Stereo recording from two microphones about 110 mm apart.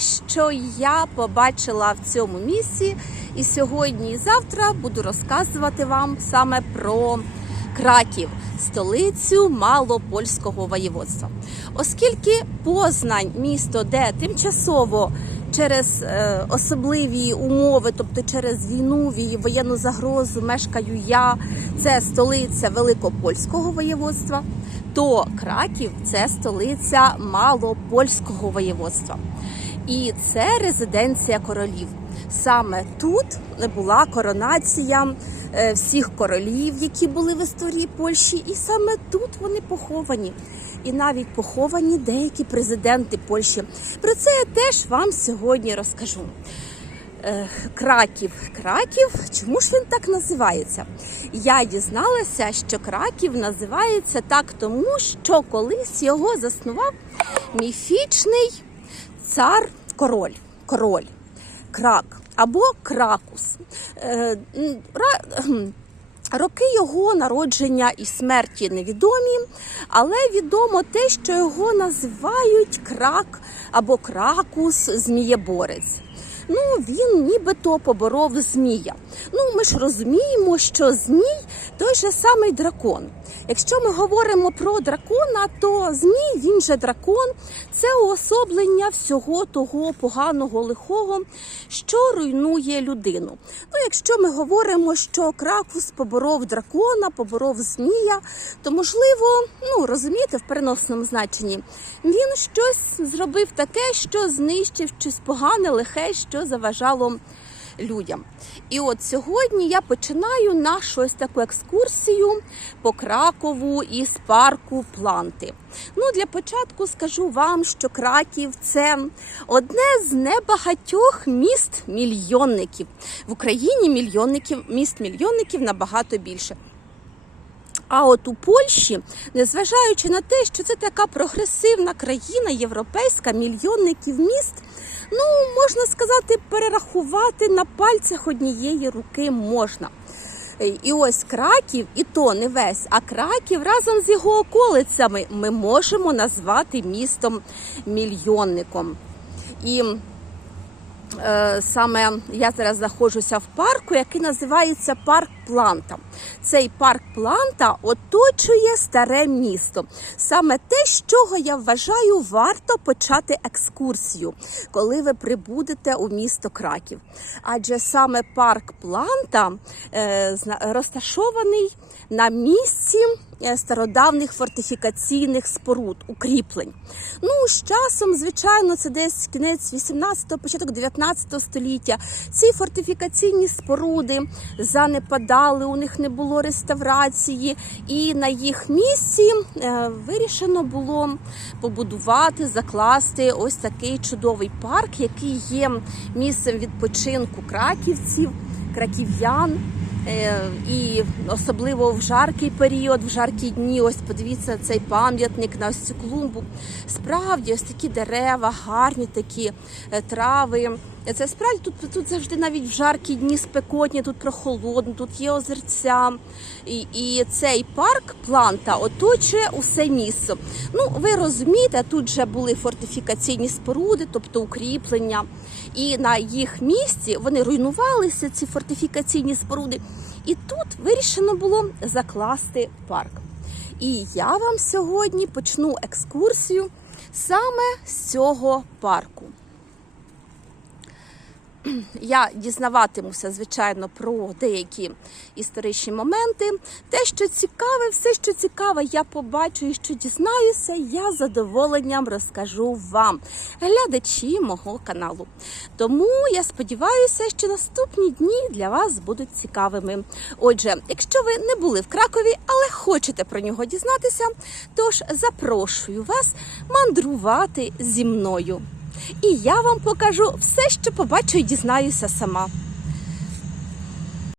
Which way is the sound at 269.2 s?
10° left (ahead or behind).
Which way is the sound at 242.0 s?
Centre (ahead or behind).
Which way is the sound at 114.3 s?
15° left (ahead or behind).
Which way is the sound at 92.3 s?
20° left (ahead or behind).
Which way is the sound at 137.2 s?
20° left (ahead or behind).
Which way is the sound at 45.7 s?
15° left (ahead or behind).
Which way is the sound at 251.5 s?
20° left (ahead or behind).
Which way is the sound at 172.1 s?
30° left (ahead or behind).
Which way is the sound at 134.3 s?
20° left (ahead or behind).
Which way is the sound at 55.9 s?
Centre (ahead or behind).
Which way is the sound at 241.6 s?
15° left (ahead or behind).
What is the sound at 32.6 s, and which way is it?
A woman's voice, 20° left (ahead or behind).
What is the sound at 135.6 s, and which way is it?
Speech, 20° left (ahead or behind).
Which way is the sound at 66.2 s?
20° left (ahead or behind).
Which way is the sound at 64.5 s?
35° left (ahead or behind).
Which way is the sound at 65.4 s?
35° left (ahead or behind).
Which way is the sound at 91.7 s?
5° left (ahead or behind).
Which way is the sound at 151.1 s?
15° left (ahead or behind).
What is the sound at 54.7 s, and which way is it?
A woman's voice, 25° left (ahead or behind).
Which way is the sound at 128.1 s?
20° left (ahead or behind).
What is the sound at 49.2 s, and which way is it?
A woman's voice, 30° left (ahead or behind).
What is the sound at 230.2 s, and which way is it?
Speech, 10° left (ahead or behind).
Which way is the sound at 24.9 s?
5° left (ahead or behind).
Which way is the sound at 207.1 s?
Centre (ahead or behind).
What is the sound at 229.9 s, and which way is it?
Speech, 30° left (ahead or behind).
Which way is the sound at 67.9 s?
Centre (ahead or behind).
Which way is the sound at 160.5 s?
20° left (ahead or behind).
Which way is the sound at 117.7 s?
25° left (ahead or behind).